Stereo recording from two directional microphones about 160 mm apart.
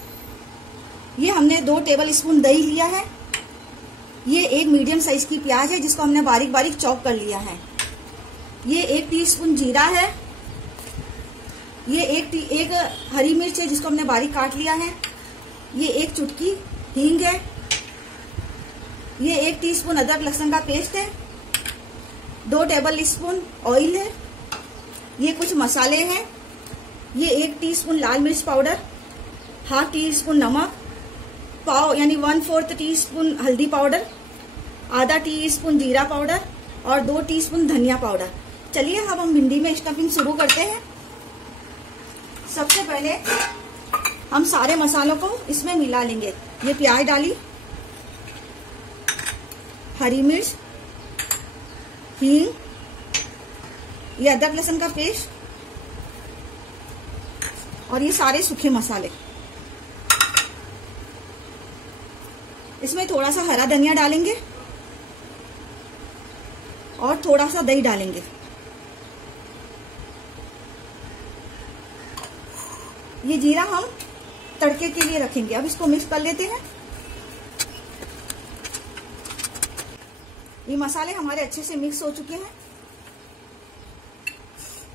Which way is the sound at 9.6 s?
15° right (ahead or behind).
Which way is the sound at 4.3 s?
30° right (ahead or behind).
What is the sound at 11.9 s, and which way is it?
A woman's voice, 20° right (ahead or behind).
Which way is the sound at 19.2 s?
20° right (ahead or behind).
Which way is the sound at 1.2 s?
35° right (ahead or behind).